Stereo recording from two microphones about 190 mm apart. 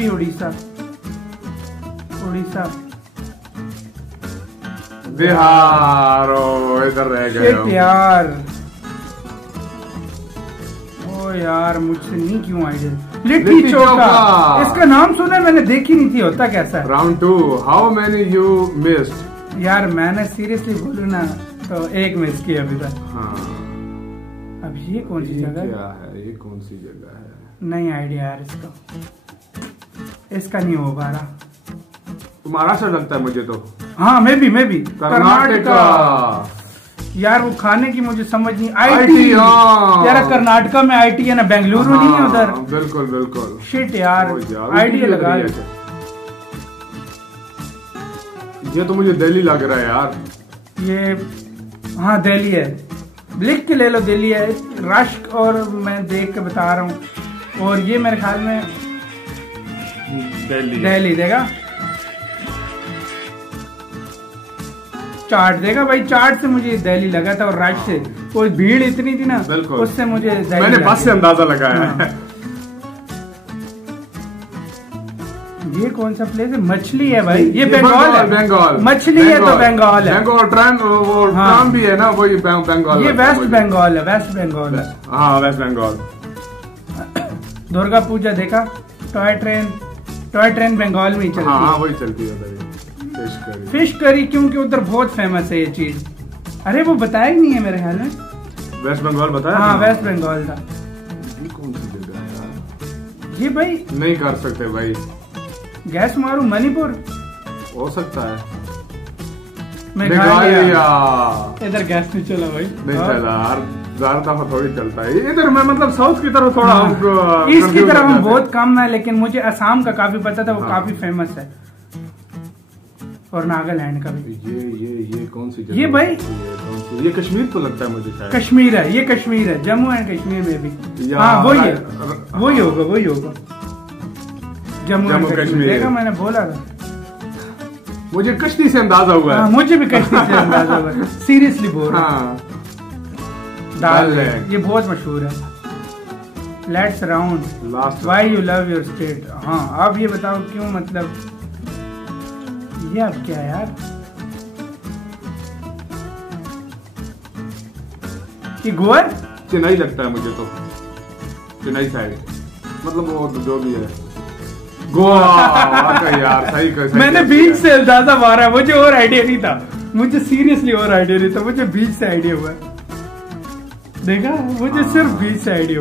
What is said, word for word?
उड़ीसा, उड़ीसा, बिहार। ओ इधर रह गए यार। ओ यार मुझसे नहीं क्यों आइडिया। लिट्टी चोखा, इसका नाम सुना मैंने, देखी नहीं थी। होता कैसा है? Round to, how many you missed? यार मैंने सीरियसली बोलूं ना तो एक मिस की अभी तक। हाँ अब ये कौन सी जगह है? ये कौन सी जगह है? नहीं आइडिया यार इसका, इसका नहीं हो पा रहा। महाराष्ट्र लगता है मुझे तो। हाँ may be may be Karnataka. यार वो खाने की मुझे समझ नहीं। आईटी यार कर्नाटका में आईटी है ना, बेंगलुरु नहीं है उधर। बिल्कुल बिल्कुल। शिट यार आईटी लगा। ये तो मुझे दिल्ली लग रहा है यार। ये हाँ दिल्ली है, लिख के ले लो दिल्ली है। रश्क और मैं देख के बता रहा हूँ। और ये मेरे ख्याल में दिल्ली दिल्ली देगा। चार्ट देगा भाई, चार्ट से मुझे दिल्ली लगा था। और रश से कोई भीड़ इतनी थी ना, उससे मुझे मैंने बस से अंदाजा लगाया है। ये कौन सा प्लेस है? मछली है भाई। ये, ये बंगाल है। बंगाल मछली है तो बंगाल है। बंगाल ट्राम वो ट्राम भी है ना, वो बंगाल। ये वेस्ट बंगाल है, वेस्ट बंगाल है। हाँ वेस्ट बंगाल। दुर्गा पूजा देखा? Toy train, toy train Bengal में ही चलती है। हाँ वही चलती है। फिश करी, फिश करी क्योंकि उधर बहुत फेमस है ये चीज। अरे वो बताया ही नहीं है मेरे ख्याल में। वेस्ट बंगाल बताया? हाँ वेस्ट बंगाल था। ये कौन सी जगह है यार? ये भाई नहीं कर सकते भाई। गैस मारू? मणिपुर हो सकता है। मेघालय। इधर गैस नहीं चला भाई। नहीं चला यार, ज्यादा थोड़ी चलता है इधर। मैं मतलब साउथ की तरफ थोड़ा, ईस्ट की तरफ हम बहुत कम है। लेकिन मुझे असम का काफी पता था, वो काफी फेमस है। और नागालैंड का भी। ये ये ये कौन सी जगह? ये भाई ये, ये कश्मीर तो लगता है मुझे शायद। कश्मीर है, ये कश्मीर है, जम्मू एंड कश्मीर में भी। हाँ वही है, वही होगा वही होगा जम्मू एंड कश्मीर। देखा मैंने बोला था। मुझे कश्ती से अंदाजा हुआ है। मुझे भी कश्ती से अंदाजा हुआ है। सीरियसली बोल रहा हूँ। दाल है, ये बहुत मशहूर है। Let's round why you love your state. हाँ अब ये बताओ क्यों, मतलब ये अब क्या यार? ये गोवा? चेन्नई लगता है मुझे तो। चेन्नई साइड, मतलब वो जो भी है। गोवा यार सही कर। मैंने बीच से अंदाजा मारा, मुझे और आइडिया नहीं था। मुझे सीरियसली और आइडिया नहीं था। मुझे बीच से आइडिया हुआ। देखा, मुझे सिर्फ बीच से आइडिया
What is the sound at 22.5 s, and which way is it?
Speech, centre (ahead or behind).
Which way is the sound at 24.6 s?
10° left (ahead or behind).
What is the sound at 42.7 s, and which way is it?
Speech, 20° right (ahead or behind).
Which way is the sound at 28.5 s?
Centre (ahead or behind).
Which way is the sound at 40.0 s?
5° left (ahead or behind).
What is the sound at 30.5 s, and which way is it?
Speech, centre (ahead or behind).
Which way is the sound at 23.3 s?
Centre (ahead or behind).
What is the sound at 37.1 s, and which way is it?
Speech, 10° left (ahead or behind).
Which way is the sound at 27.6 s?
10° left (ahead or behind).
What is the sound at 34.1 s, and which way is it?
Speech, 10° left (ahead or behind).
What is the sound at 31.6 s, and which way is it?
Music, centre (ahead or behind).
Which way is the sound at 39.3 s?
20° right (ahead or behind).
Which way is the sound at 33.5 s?
Centre (ahead or behind).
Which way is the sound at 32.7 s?
20° right (ahead or behind).